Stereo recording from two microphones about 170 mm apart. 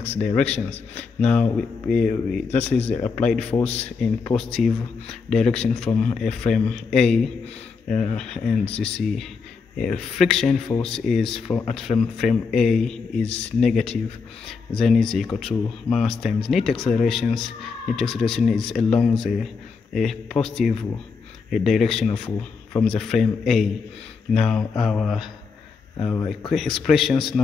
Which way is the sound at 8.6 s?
35° left (ahead or behind).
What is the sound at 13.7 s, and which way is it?
Speech, 5° left (ahead or behind).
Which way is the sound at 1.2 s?
5° left (ahead or behind).